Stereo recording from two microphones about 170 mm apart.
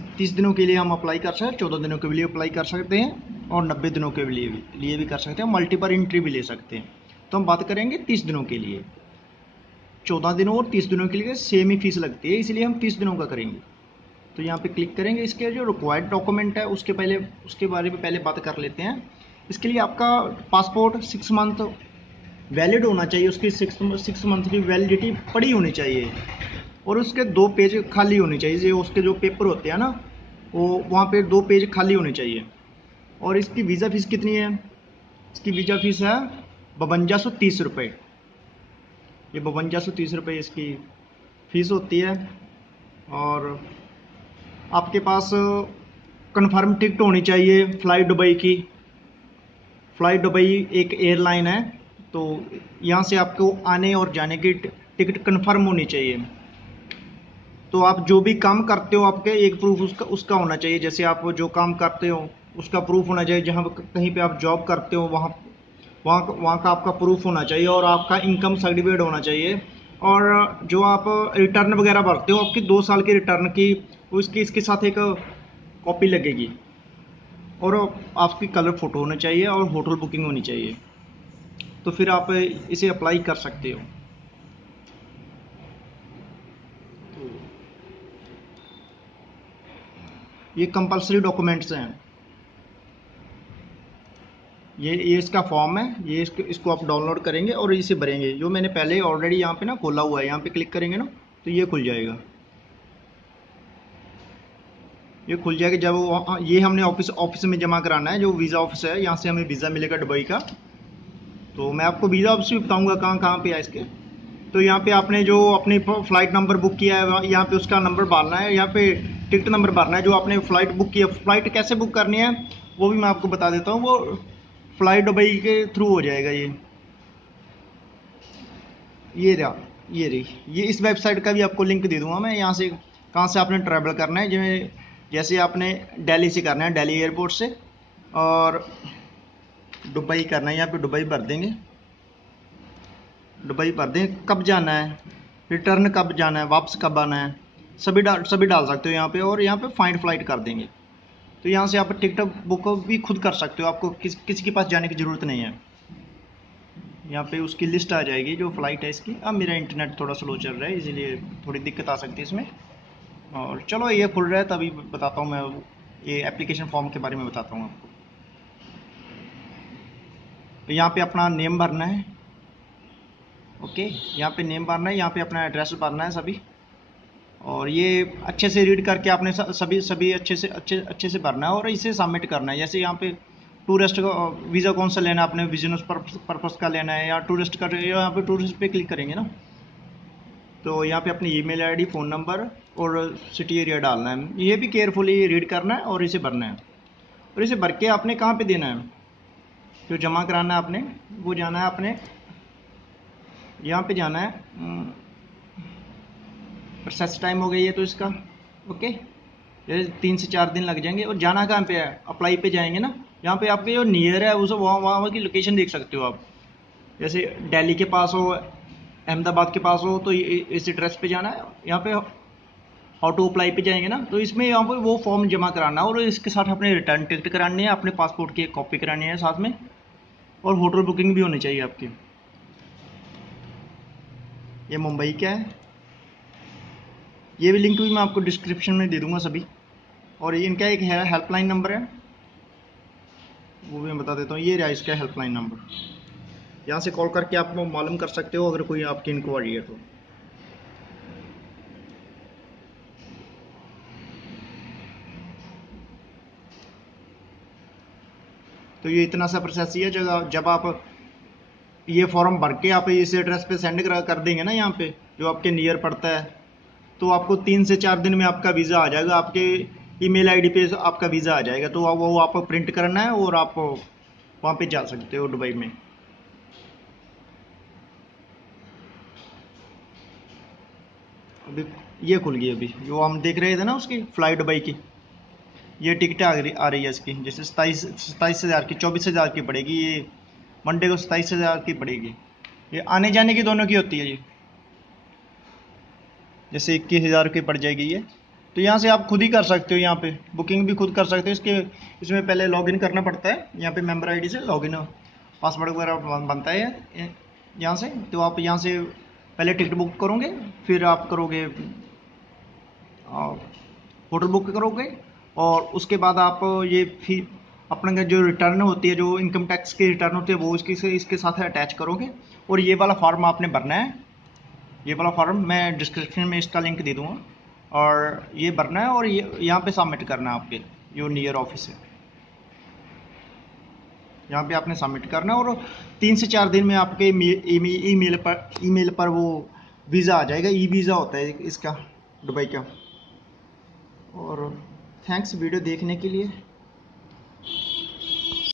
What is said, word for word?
तीस दिनों के लिए हम अप्लाई कर सकते हैं, चौदह दिनों के लिए अप्लाई कर सकते हैं और नब्बे दिनों के लिए भी लिए भी कर सकते हैं, मल्टीपल एंट्री भी ले सकते हैं। तो हम बात करेंगे तीस दिनों के लिए। चौदह दिनों और तीस दिनों के लिए सेम ही फीस लगती है, इसलिए हम तीस दिनों का करेंगे। तो यहाँ पे क्लिक करेंगे। इसके जो रिक्वायर्ड डॉक्यूमेंट है उसके पहले उसके बारे में पहले बात कर लेते हैं। इसके लिए आपका पासपोर्ट सिक्स मंथ वैलिड होना चाहिए, उसकी सिक्स सिक्स मंथ की वैलिडिटी पड़ी होनी चाहिए और उसके दो पेज खाली होने चाहिए। जो उसके जो पेपर होते हैं ना वो वहाँ पे दो पेज खाली होने चाहिए। और इसकी वीज़ा फ़ीस कितनी है? इसकी वीज़ा फ़ीस है बवंजा सौ तीस रुपये। ये बवंजा सौ तीस रुपये इसकी फ़ीस होती है। और आपके पास कन्फर्म टिकट होनी चाहिए फ़्लाइट दुबई की। फ़्लाइट दुबई एक एयरलाइन है, तो यहाँ से आपको आने और जाने की टिकट कन्फर्म होनी चाहिए। तो आप जो भी काम करते हो आपके एक प्रूफ उसका उसका होना चाहिए। जैसे आप जो काम करते हो उसका प्रूफ होना चाहिए, जहाँ कहीं पे आप जॉब करते हो वहाँ वहाँ वहाँ का आपका प्रूफ होना चाहिए और आपका इनकम सर्टिफिकेट होना चाहिए। और जो आप रिटर्न वगैरह भरते हो आपकी दो साल की रिटर्न की उसकी इसके साथ एक कॉपी लगेगी। और आपकी कलर फ़ोटो होना चाहिए और होटल बुकिंग होनी चाहिए। तो फिर आप इसे अप्लाई कर सकते हो। ये कंपलसरी डॉक्यूमेंट्स हैं। ये ये इसका फॉर्म है, ये इसको इसको आप डाउनलोड करेंगे और इसे भरेंगे। जो मैंने पहले ऑलरेडी यहाँ पे ना खोला हुआ है, यहाँ पे क्लिक करेंगे ना तो ये खुल जाएगा। ये खुल जाएगा जब ये हमने ऑफिस ऑफिस में जमा कराना है, जो वीज़ा ऑफिस है, यहाँ से हमें वीज़ा मिलेगा दुबई का। तो मैं आपको वीज़ा ऑफिस भी बताऊँगा कहाँ कहाँ पे है इसके। तो यहाँ पे आपने जो अपनी फ़्लाइट नंबर बुक किया है यहाँ पे उसका नंबर भरना है, यहाँ पे टिकट नंबर भरना है जो आपने फ़्लाइट बुक किया। फ़्लाइट कैसे बुक करनी है वो भी मैं आपको बता देता हूँ। वो फ़्लाइट दुबई के थ्रू हो जाएगा। ये ये रहा ये रही ये इस वेबसाइट का भी आपको लिंक दे दूँगा मैं। यहाँ से कहाँ से आपने ट्रैवल करना है, जिसमें जैसे आपने दिल्ली से करना है, दिल्ली एयरपोर्ट से, और दुबई करना है। यहाँ पे दुबई भर देंगे, दुबई भर दें। कब जाना है, रिटर्न कब जाना है, वापस कब आना है, सभी डाल सभी डाल सकते हो यहाँ पे। और यहाँ पे फाइंड फ्लाइट कर देंगे। तो यहाँ से आप टिकट बुक भी खुद कर सकते हो, आपको किस किसी के पास जाने की ज़रूरत नहीं है। यहाँ पे उसकी लिस्ट आ जाएगी जो फ़्लाइट है इसकी। अब मेरा इंटरनेट थोड़ा स्लो चल रहा है इसीलिए थोड़ी दिक्कत आ सकती है इसमें। और चलो ये खुल रहा है तभी बताता हूँ मैं, ये एप्लीकेशन फॉर्म के बारे में बताता हूँ आपको। तो यहाँ पे अपना नेम भरना है। ओके, यहाँ पे नेम भरना है, यहाँ पे अपना एड्रेस भरना है सभी। और ये अच्छे से रीड करके आपने सभी सभी अच्छे से अच्छे अच्छे से भरना है और इसे सबमिट करना है। जैसे यहाँ पे टूरिस्ट का वीज़ा कौन सा लेना है, आपने बिजनेस पर्पस का लेना है या टूरिस्ट का, यहाँ पे टूरिस्ट पे क्लिक करेंगे ना, तो यहाँ पे अपनी ईमेल आईडी, फ़ोन नंबर और सिटी एरिया डालना है। ये भी केयरफुली रीड करना है और इसे भरना है। और इसे भर के आपने कहाँ पे देना है, जो जमा कराना है आपने वो जाना है, आपने यहाँ पे जाना है, प्रोसेस टाइम हो गई है तो इसका ओके, ये तीन से चार दिन लग जाएंगे। और जाना कहाँ पे है, अप्लाई पे जाएंगे ना, यहाँ पे आपके जो नियर है उसे वहाँ वहाँ की लोकेशन देख सकते हो आप। जैसे दिल्ली के पास हो, अहमदाबाद के पास हो तो इस एड्रेस पे जाना है। यहाँ पे हाउ टू अप्लाई पे जाएंगे ना, तो इसमें यहाँ पे वो फॉर्म जमा कराना है और इसके साथ अपने रिटर्न टिकट करानी है, अपने पासपोर्ट की एक कॉपी करानी है साथ में, और होटल बुकिंग भी होनी चाहिए आपकी। ये मुंबई का है, ये भी लिंक भी मैं आपको डिस्क्रिप्शन में दे दूंगा सभी। और इनका एक है हेल्पलाइन नंबर है, वो भी मैं बता देता हूँ। ये रहा इसका हेल्पलाइन नंबर, यहाँ से कॉल करके आप मालूम कर सकते हो अगर कोई आपकी इंक्वायरी है तो। तो ये इतना सा प्रोसेस ही है। जब जब आप ये फॉर्म भर के आप इस एड्रेस पे सेंड कर देंगे ना, यहाँ पे जो आपके नियर पड़ता है, तो आपको तीन से चार दिन में आपका वीज़ा आ जाएगा, आपके ईमेल आईडी पे आपका वीज़ा आ जाएगा। तो वो आपको प्रिंट करना है और आप वहाँ पे जा सकते हो दुबई में। अभी ये खुल गई, अभी जो हम देख रहे थे ना उसकी फ्लाइट दुबई की, ये टिकट आ रही आ रही है इसकी। जैसे सताईस सताईस हज़ार की, चौबीस हज़ार की पड़ेगी, ये मंडे को सताईस हज़ार की पड़ेगी। ये आने जाने की दोनों की होती है ये, जैसे इक्कीस हज़ार की पड़ जाएगी ये। तो यहाँ से आप खुद ही कर सकते हो, यहाँ पे बुकिंग भी खुद कर सकते हो। इसके इसमें पहले लॉगिन करना पड़ता है, यहाँ पे मेंबर आईडी से लॉगिन पासवर्ड वगैरह बनता है यहाँ से। तो आप यहाँ से पहले टिकट बुक करोगे, फिर आप करोगे होटल बुक करोगे, और उसके बाद आप ये फिर अपना जो रिटर्न होती है, जो इनकम टैक्स की रिटर्न होती है, वो इसके इसके साथ अटैच करोगे। और ये वाला फॉर्म आपने भरना है, ये वाला फॉर्म मैं डिस्क्रिप्शन में इसका लिंक दे दूँगा, और ये भरना है और ये यहाँ पे सबमिट करना है आपके जो नियर ऑफिस है, यहाँ पे आपने सबमिट करना है। और तीन से चार दिन में आपके ईमेल पर ईमेल पर वो वीज़ा आ जाएगा। ई वीज़ा होता है इसका दुबई का। और थैंक्स वीडियो देखने के लिए।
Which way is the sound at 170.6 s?
5° right (ahead or behind).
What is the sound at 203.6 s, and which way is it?
A man's voice, 20° right (ahead or behind).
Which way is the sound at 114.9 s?
5° right (ahead or behind).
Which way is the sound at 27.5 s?
5° right (ahead or behind).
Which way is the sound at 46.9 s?
15° right (ahead or behind).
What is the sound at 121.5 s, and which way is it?
Speech, 5° right (ahead or behind).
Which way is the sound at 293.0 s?
15° right (ahead or behind).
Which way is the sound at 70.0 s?
15° left (ahead or behind).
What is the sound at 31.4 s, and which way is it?
A man's voice, 5° right (ahead or behind).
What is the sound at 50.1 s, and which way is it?
Speech, 10° right (ahead or behind).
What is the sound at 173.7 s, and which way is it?
A man's voice, 5° right (ahead or behind).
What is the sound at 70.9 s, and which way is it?
Mantra, 15° left (ahead or behind).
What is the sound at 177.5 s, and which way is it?
A man's voice, 5° right (ahead or behind).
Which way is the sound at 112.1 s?
Centre (ahead or behind).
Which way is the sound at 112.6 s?
15° left (ahead or behind).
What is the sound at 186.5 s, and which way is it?
Speech, 5° right (ahead or behind).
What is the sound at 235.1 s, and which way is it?
Speech, 15° right (ahead or behind).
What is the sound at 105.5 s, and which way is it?
Speech, centre (ahead or behind).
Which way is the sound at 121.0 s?
15° left (ahead or behind).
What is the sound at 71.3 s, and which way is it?
A man's voice, centre (ahead or behind).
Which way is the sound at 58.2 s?
Centre (ahead or behind).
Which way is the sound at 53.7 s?
5° left (ahead or behind).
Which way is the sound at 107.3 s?
Centre (ahead or behind).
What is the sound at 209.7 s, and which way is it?
Speech, 15° right (ahead or behind).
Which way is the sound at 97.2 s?
Centre (ahead or behind).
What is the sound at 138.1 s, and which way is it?
Speech, 20° left (ahead or behind).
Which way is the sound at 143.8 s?
Centre (ahead or behind).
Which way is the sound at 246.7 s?
5° left (ahead or behind).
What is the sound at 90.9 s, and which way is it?
Speech, 20° right (ahead or behind).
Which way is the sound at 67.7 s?
10° left (ahead or behind).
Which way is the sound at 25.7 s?
Centre (ahead or behind).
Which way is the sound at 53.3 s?
20° left (ahead or behind).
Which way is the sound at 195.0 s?
10° right (ahead or behind).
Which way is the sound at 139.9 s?
15° left (ahead or behind).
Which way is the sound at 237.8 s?
15° right (ahead or behind).